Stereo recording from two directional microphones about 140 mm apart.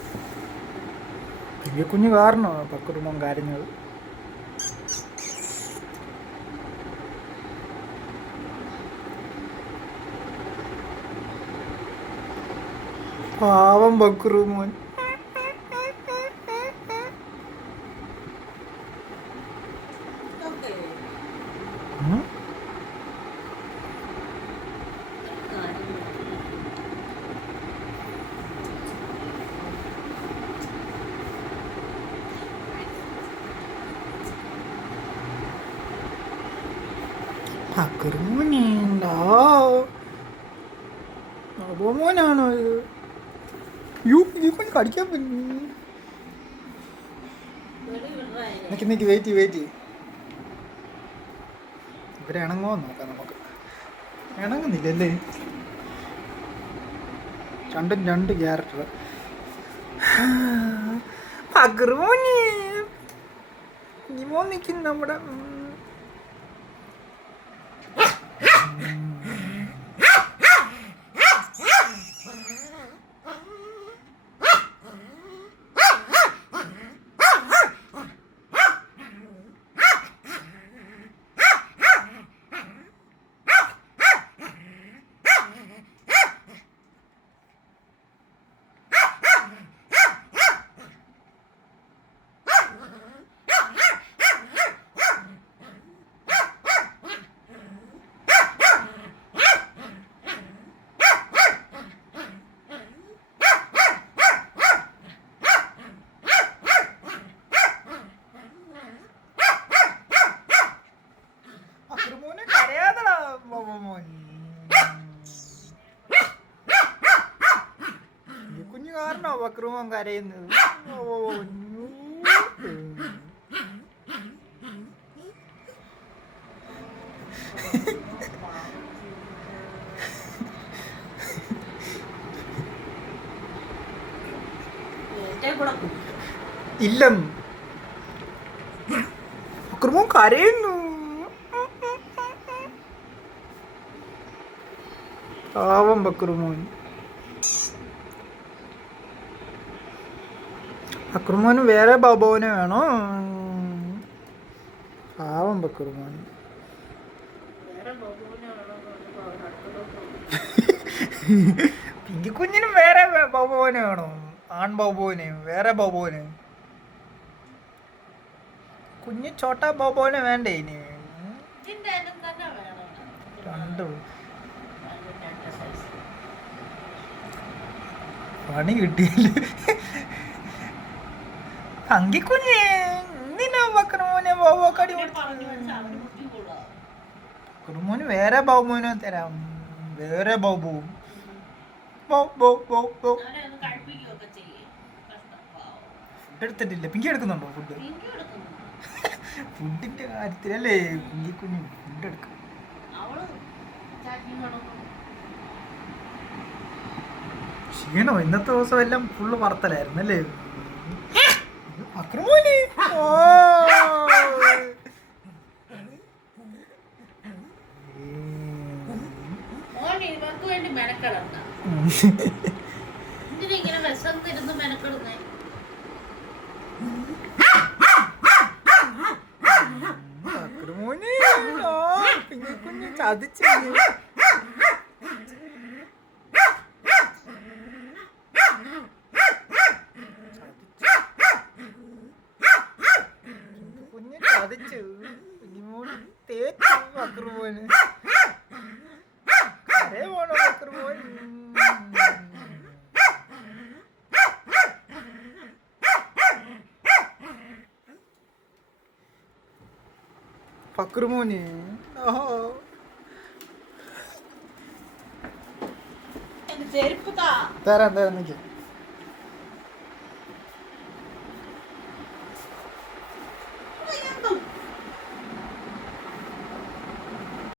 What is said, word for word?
വലിയ കുഞ്ഞ് കാരണം പക്കുറുമ്പം കരഞ്ഞത്. പാവം ബക്കുറു മോൻ. പക്കുറുമോനുണ്ടോ? മോനാണോ ഇത്? യു യൂപ്പൻ കടിക്കാൻ പറ്റും. നിക്ക് നിക്ക് വെയിറ്റ് വെയിറ്റ് ഇവരെ ഇണങ്ങോ നോക്കാം നമുക്ക്. ഇണങ്ങുന്നില്ലല്ലേ? രണ്ടും രണ്ട് ക്യാരക്ടർ. പക്കുറുമോനി ഇമോ നിൽക്കും നമ്മുടെ. കുഞ്ഞു കാരണോ പക്രുമോൻ കരയുന്നത്? ഇല്ല പക്രുമോൻ കരയുന്നു. പാവം പക്രുമോൻ. പക്രുമോന് വേറെ ബാബുവിനെ വേണോ? പാവം പക്രുമോൻ. പിങ്കി കുഞ്ഞിനും വേറെ ബാബുവിനെ വേണോ? ആൺ ബാബുവിനെ വേറെ ബാബുവിനെ. കുഞ്ഞ് ചോട്ടാ ബാബുവിനെ വേണ്ടേ ഇനി? രണ്ടും പണി കിട്ടിയില്ല. അങ്കിക്കുഞ്ഞ് എന്തിനാ പക്രുമോനെ ബാബുക്കടി കൊടുത്തത്? പക്രുമോന് വേറെ ബാബുവിനെ തരാം. വേറെ ബാബു എടുത്തിട്ടില്ല. പിങ്കി എടുക്കുന്നുണ്ടോ ഫുഡ്? ഫുഡിന്റെ കാര്യത്തിലല്ലേ പിങ്കിക്കുഞ്ഞ് ഫുഡ് എടുക്കും. ക്ഷീണോ? ഇന്നത്തെ ദിവസം എല്ലാം ഫുള്ള് വറുത്തലായിരുന്നു അല്ലേ? പക്രുമോന് പക്രുമോന് പിങ്കിക്കുഞ്ഞ് ചതിച്ചു. തേച്ചു പക്രുമോന്. കരേ പോണോ പക്രുമോൻ? പക്രുമോന് തരാം തരാം നിക്ക്.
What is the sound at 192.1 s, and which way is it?
Speech, centre (ahead or behind).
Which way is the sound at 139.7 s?
25° left (ahead or behind).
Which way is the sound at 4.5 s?
15° right (ahead or behind).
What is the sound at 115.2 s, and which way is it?
Music, 5° left (ahead or behind).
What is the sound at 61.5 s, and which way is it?
Speech, 20° left (ahead or behind).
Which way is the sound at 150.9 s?
10° left (ahead or behind).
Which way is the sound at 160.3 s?
5° left (ahead or behind).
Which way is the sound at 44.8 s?
25° left (ahead or behind).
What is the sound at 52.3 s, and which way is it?
Speech, 10° right (ahead or behind).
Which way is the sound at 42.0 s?
30° right (ahead or behind).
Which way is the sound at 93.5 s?
40° left (ahead or behind).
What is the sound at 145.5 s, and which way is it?
Speech, 10° left (ahead or behind).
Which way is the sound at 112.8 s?
10° right (ahead or behind).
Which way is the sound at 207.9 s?
15° left (ahead or behind).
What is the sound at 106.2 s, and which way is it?
Dog, 35° left (ahead or behind).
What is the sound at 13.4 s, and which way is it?
Speech, 25° right (ahead or behind).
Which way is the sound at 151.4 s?
10° left (ahead or behind).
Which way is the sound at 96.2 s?
35° left (ahead or behind).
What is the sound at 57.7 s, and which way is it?
Speech, 5° left (ahead or behind).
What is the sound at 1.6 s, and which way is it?
Speech, 15° right (ahead or behind).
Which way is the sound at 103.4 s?
35° left (ahead or behind).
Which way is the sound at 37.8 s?
30° right (ahead or behind).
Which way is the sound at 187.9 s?
Centre (ahead or behind).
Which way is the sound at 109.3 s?
35° left (ahead or behind).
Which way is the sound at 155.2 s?
20° left (ahead or behind).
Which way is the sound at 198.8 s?
5° right (ahead or behind).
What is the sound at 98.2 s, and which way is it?
Dog, 35° left (ahead or behind).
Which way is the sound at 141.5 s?
5° left (ahead or behind).